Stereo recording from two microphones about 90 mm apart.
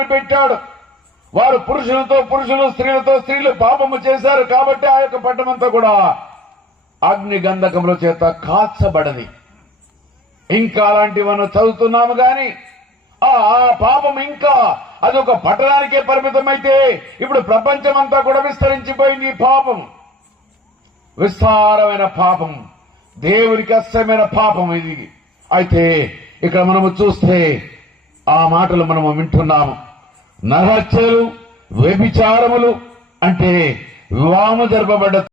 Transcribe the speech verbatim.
పెట్టాడు. వారు పురుషులతో పురుషులు, స్త్రీలతో స్త్రీలు పాపము చేశారు కాబట్టి ఆ యొక్క పట్టణమంతా కూడా అగ్ని గంధకముల చేత కాల్చబడది. ఇంకా అలాంటివన్నీ చదువుతున్నాము గాని ఆ పాపం ఇంకా అదొక పట్టణానికే పరిమితమైతే ఇప్పుడు ప్రపంచమంతా కూడా విస్తరించిపోయింది. పాపం విస్తారమైన పాపం, దేవునికి అసహ్యమైన పాపం ఇది. అయితే ఇక్కడ మనము చూస్తే ఆ మాటలు మనము వింటున్నాము. నరహత్యలు, వ్యభిచారములు అంటే వివాహము జరపబడ్డ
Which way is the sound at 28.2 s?
55° right (ahead or behind).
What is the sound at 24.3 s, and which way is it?
A man's voice, 60° right (ahead or behind).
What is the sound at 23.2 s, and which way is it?
Music, 50° right (ahead or behind).